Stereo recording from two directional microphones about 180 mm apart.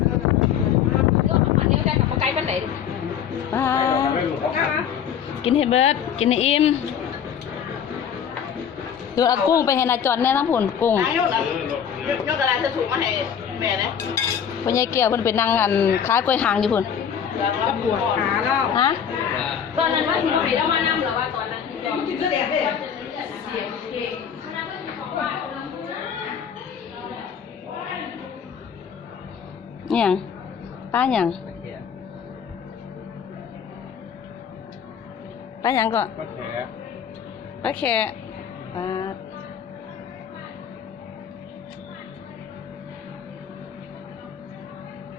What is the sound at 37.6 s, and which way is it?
A woman's voice, 10° left (ahead or behind).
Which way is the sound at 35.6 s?
20° left (ahead or behind).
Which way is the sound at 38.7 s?
20° left (ahead or behind).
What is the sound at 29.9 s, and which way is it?
A woman's voice, 5° left (ahead or behind).